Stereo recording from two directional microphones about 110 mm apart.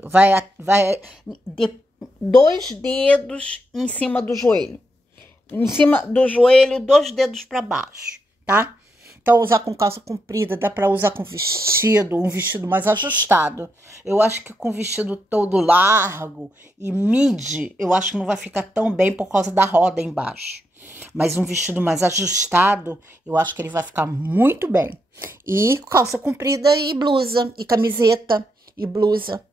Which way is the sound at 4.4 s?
25° left (ahead or behind).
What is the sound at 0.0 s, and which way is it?
Speech, 20° right (ahead or behind).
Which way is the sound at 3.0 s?
10° left (ahead or behind).